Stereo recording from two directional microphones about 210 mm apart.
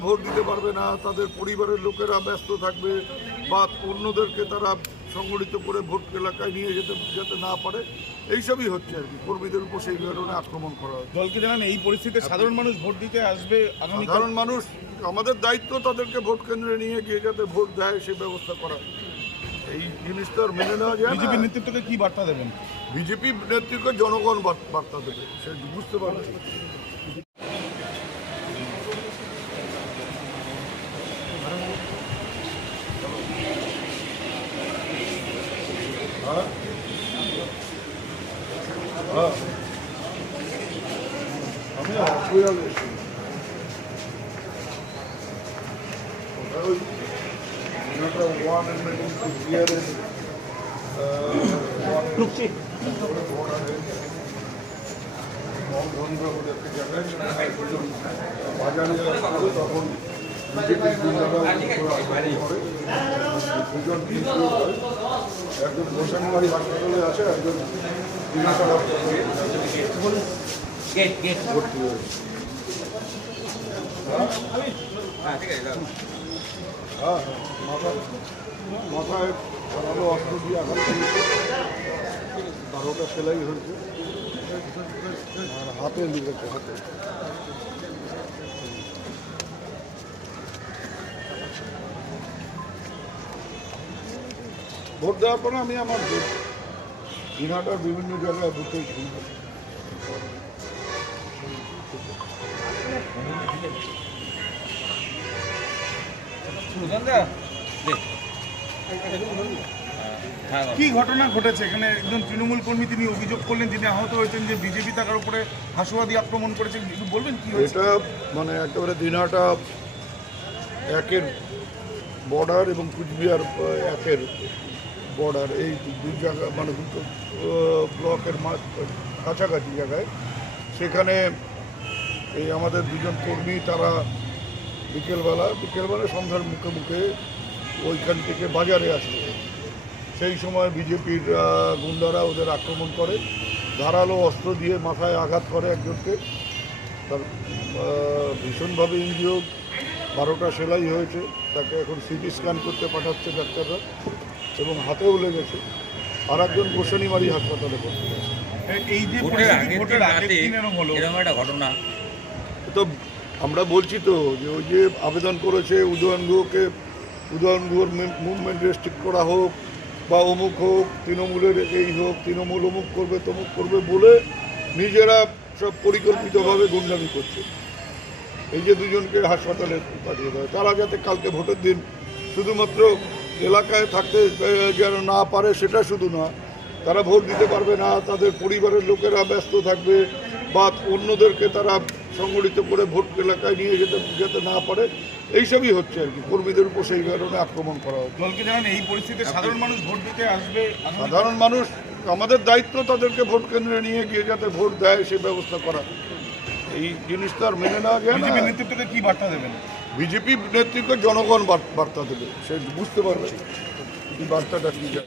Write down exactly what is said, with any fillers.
Vote দিতে পারবে না, তাদের পরিবারের লোকেরা ব্যস্ত থাকবে বা অন্যদেরকে তারা সংগঠিত করে ভোট এলাকায় নিয়ে যেতে যেতে না পারে, এইসবই হচ্ছে আর কি। কর্মীদের উপর সেই ধরনের আক্রমণ করা হয়। দলকে জানান এই পরিস্থিতিতে সাধারণ মানুষ ভোট দিতে আসবে। সাধারণ মানুষ, আমাদের দায়িত্ব তাদেরকে ভোট কেন্দ্রে নিয়ে গিয়ে যাতে ভোট দেয় সেই ব্যবস্থা করা। এই জিনিসটা আর মেনে নেওয়া যায় না। বিজেপি নেতৃত্বকে কি বার্তা দেবেন? বিজেপি নেতৃত্বকে জনগণ বার্তা দেবে, সে বুঝতে পারবে। হ্যাঁ হ্যাঁ আমি one and maybe here is uh, one check. All one row of the jagger. Bajar is also upon BJP দুজন একজন গোসাইবাড়ি হাসপাতালে আছে, একজন ভর্তি হয়েছে। হ্যাঁ মাথায় মাথায় ভালো অস্ত্র দিয়ে আঘাত করেছে, বারোটা সেলাই হয়েছে, আর হাতে লেগেছে হাতে। ভোট দেওয়ার পরে আমি আমার দিনহাটার বিভিন্ন জায়গায় বুথে ঘুরব। কি ঘটনা ঘটেছে এখানে? একজন তৃণমূল কর্মী তিনি অভিযোগ করলেন, যিনি আহত হয়েছেন, যে বিজেপি তার উপরে হাসুয়াদি আক্রমণ করেছে। একটু বলবেন কি হয়েছে? এটা মানে একেবারে দিনহাটা একের বর্ডার এবং কুচবিহার একের বর্ডার, এই দু জায়গা মানে দুটো ব্লকের কাছাকাছি জায়গায়। সেখানে এই আমাদের দুজন কর্মী তারা বিকেলবেলা বিকেলবেলা সন্ধ্যার মুখে মুখে ওইখান থেকে বাজারে আসছে। সেই সময় বিজেপির গুন্ডারা ওদের আক্রমণ করে, ধারালো অস্ত্র দিয়ে মাথায় আঘাত করে একজনকে, তার ভীষণভাবে ইনজিও, বারোটা সেলাই হয়েছে, তাকে এখন সিটি স্ক্যান করতে পাঠাচ্ছে ডাক্তাররা, এবং হাতেও লেগেছে। আর একজন গোসাইবাড়ি হাসপাতালে ভর্তি আছে। এই যে এরকম একটা ঘটনা তো আমরা বলছি তো, যে ওই যে আবেদন করেছে উদয়ন গুহকে, উদয়ন গুহর মুভমেন্ট রেস্ট্রিক্ট করা হোক বা অমুক হোক, তৃণমূলের এই হোক, তৃণমূল অমুক করবে তমুক করবে বলে নিজেরা সব পরিকল্পিতভাবে গুন্ডামি করছে। এই যে দুজনকে হাসপাতালে পাঠিয়ে দেয়, তারা যাতে কালকে ভোটের দিন শুধুমাত্র এলাকায় থাকতে যেন না পারে সেটা শুধু না, তারা ভোট দিতে পারবে না, তাদের পরিবারের লোকেরা ব্যস্ত থাকবে বা অন্যদেরকে তারা সংগঠিত করে ভোট এলাকায় নিয়ে যেতে যেতে না পারে, এইসবই হচ্ছে আর কি। কর্মীদের উপর সেই কারণে আক্রমণ করা হয়। দলকে জানান এই পরিস্থিতিতে সাধারণ মানুষ ভোট দিতে আসবে। সাধারণ মানুষ, আমাদের দায়িত্ব তাদেরকে ভোট কেন্দ্রে নিয়ে গিয়ে যাতে ভোট দেয় সেই ব্যবস্থা করা। এই জিনিসটা আর মেনে নেওয়া যায় না। বিজেপি নেতৃত্বকে কি বার্তা দেবেন? বিজেপি নেতৃত্ব জনগণ বার্তা দেবে, সে বুঝতে পারবে এই বার্তাটা কি।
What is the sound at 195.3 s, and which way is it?
A man's voice, 35° left (ahead or behind).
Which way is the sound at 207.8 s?
30° left (ahead or behind).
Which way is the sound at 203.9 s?
30° left (ahead or behind).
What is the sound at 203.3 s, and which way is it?
A man's voice, 10° left (ahead or behind).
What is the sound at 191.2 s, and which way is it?
Music, 35° left (ahead or behind).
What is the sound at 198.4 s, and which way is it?
A man's voice, 50° left (ahead or behind).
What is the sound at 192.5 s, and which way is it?
A man's voice, 30° left (ahead or behind).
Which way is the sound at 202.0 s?
10° left (ahead or behind).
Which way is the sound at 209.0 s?
45° left (ahead or behind).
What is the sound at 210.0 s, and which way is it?
A man's voice, 35° left (ahead or behind).